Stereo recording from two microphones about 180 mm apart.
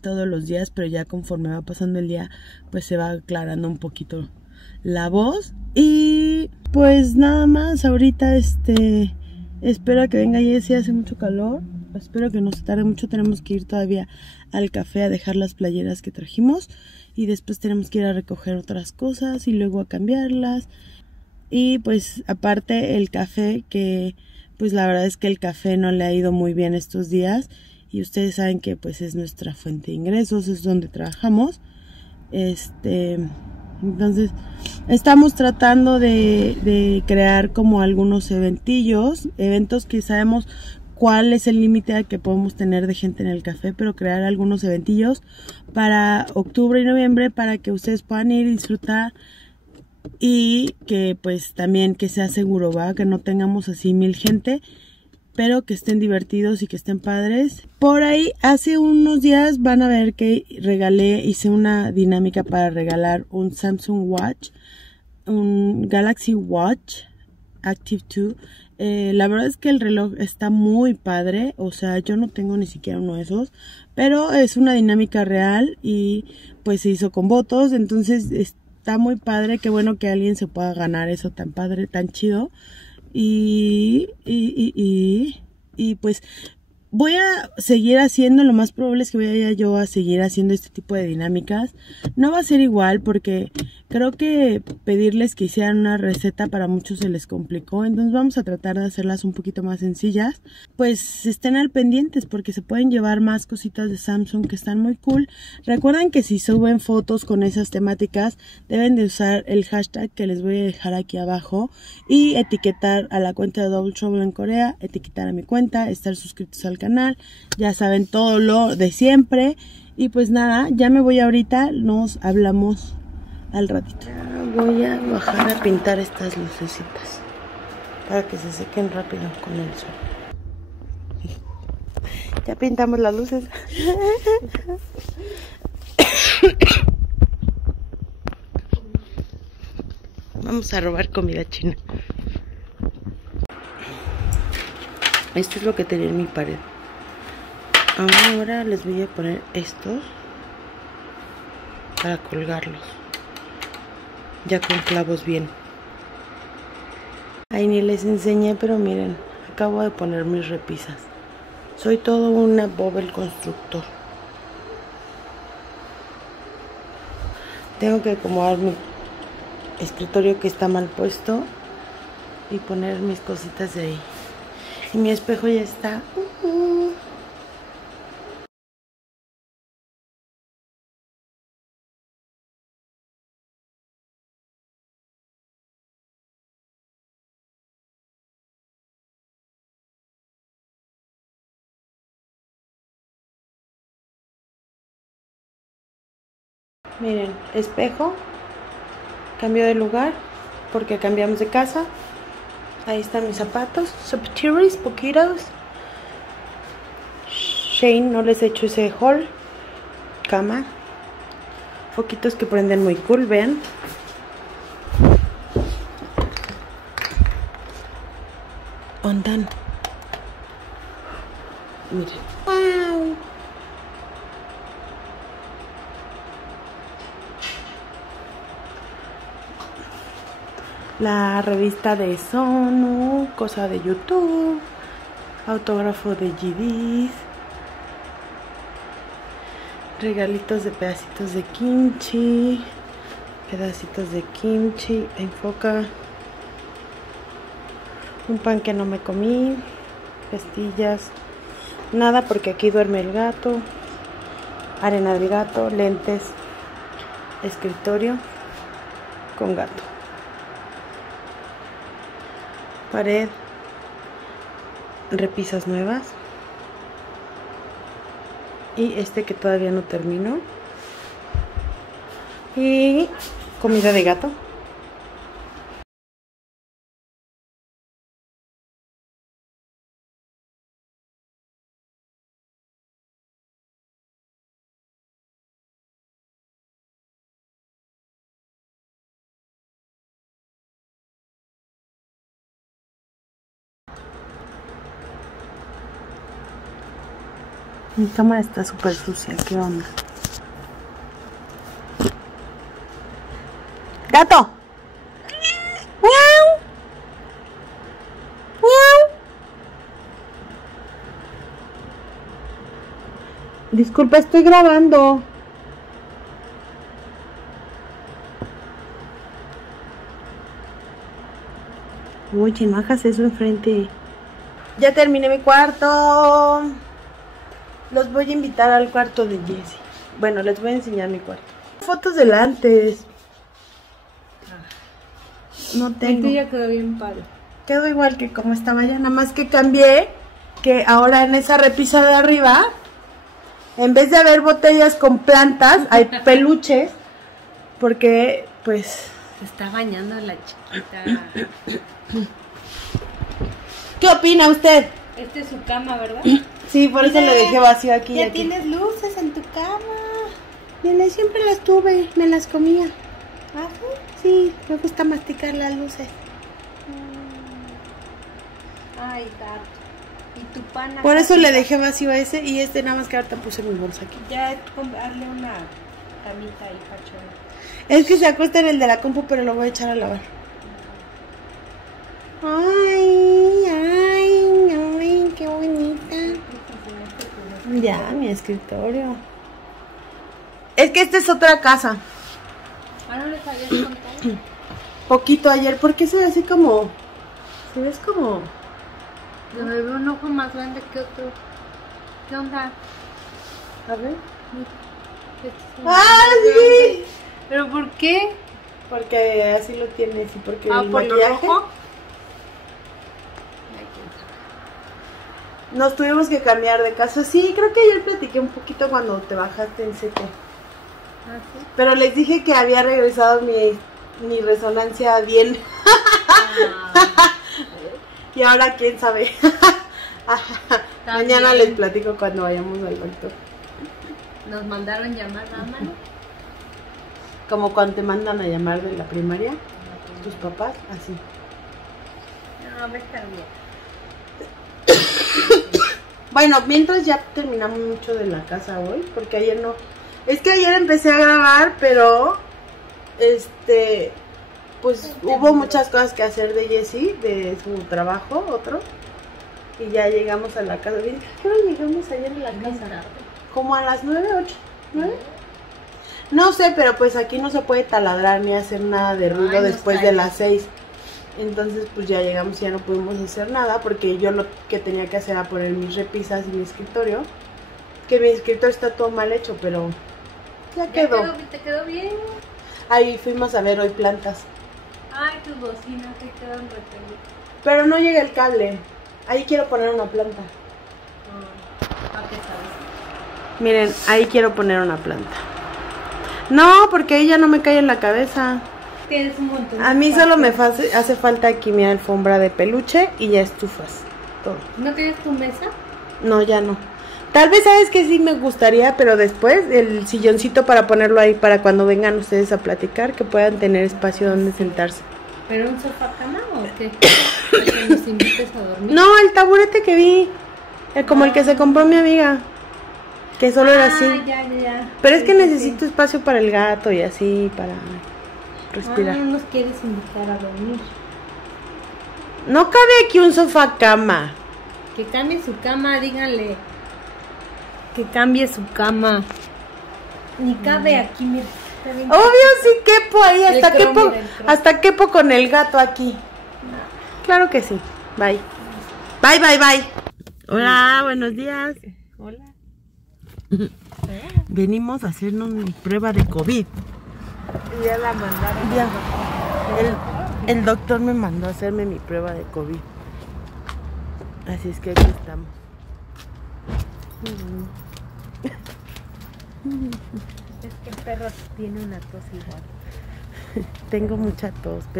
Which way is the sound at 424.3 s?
20° left (ahead or behind).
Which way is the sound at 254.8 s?
5° left (ahead or behind).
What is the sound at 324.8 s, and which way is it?
Speech, centre (ahead or behind).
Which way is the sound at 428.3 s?
25° left (ahead or behind).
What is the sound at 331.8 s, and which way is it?
Speech, 15° left (ahead or behind).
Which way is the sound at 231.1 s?
10° left (ahead or behind).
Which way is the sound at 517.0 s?
5° left (ahead or behind).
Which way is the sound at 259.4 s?
5° left (ahead or behind).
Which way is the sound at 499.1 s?
45° right (ahead or behind).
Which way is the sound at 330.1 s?
5° right (ahead or behind).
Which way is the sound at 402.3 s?
10° right (ahead or behind).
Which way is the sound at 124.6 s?
5° right (ahead or behind).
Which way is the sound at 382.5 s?
45° right (ahead or behind).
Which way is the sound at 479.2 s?
15° left (ahead or behind).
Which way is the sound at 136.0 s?
5° left (ahead or behind).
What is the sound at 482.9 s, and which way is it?
A woman's voice, 25° left (ahead or behind).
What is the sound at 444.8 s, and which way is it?
Cough, 20° left (ahead or behind).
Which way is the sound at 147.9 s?
10° right (ahead or behind).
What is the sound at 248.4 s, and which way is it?
Speech, 5° left (ahead or behind).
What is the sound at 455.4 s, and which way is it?
A woman's voice, 20° left (ahead or behind).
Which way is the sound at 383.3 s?
50° right (ahead or behind).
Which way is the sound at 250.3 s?
10° left (ahead or behind).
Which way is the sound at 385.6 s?
50° right (ahead or behind).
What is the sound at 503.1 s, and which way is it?
Speech, 30° right (ahead or behind).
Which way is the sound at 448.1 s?
15° left (ahead or behind).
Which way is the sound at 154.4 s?
5° right (ahead or behind).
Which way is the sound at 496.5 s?
Centre (ahead or behind).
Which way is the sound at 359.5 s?
30° left (ahead or behind).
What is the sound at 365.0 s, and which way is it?
A woman's voice, 50° right (ahead or behind).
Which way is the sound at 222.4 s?
Centre (ahead or behind).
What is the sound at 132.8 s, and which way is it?
Speech, 5° right (ahead or behind).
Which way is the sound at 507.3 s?
25° right (ahead or behind).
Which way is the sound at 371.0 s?
50° right (ahead or behind).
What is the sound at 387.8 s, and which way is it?
Speech, 45° right (ahead or behind).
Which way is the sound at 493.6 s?
5° left (ahead or behind).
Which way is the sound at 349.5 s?
70° right (ahead or behind).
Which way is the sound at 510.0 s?
Centre (ahead or behind).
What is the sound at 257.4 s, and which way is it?
A woman's voice, 10° left (ahead or behind).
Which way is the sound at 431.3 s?
20° left (ahead or behind).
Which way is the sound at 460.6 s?
10° left (ahead or behind).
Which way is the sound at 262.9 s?
Centre (ahead or behind).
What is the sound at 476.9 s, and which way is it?
Speech, 15° left (ahead or behind).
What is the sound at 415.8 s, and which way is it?
A woman's voice, 15° left (ahead or behind).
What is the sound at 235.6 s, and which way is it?
Speech, centre (ahead or behind).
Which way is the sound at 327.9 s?
15° right (ahead or behind).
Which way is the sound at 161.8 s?
5° right (ahead or behind).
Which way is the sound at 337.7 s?
20° left (ahead or behind).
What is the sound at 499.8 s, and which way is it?
A woman's voice, 10° right (ahead or behind).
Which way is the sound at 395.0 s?
20° left (ahead or behind).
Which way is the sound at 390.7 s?
5° right (ahead or behind).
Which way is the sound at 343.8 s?
20° right (ahead or behind).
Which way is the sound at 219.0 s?
35° right (ahead or behind).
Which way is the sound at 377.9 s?
45° right (ahead or behind).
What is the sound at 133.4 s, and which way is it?
Speech, 10° left (ahead or behind).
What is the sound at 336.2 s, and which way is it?
Speech, 40° right (ahead or behind).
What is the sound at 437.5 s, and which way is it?
Speech, 20° left (ahead or behind).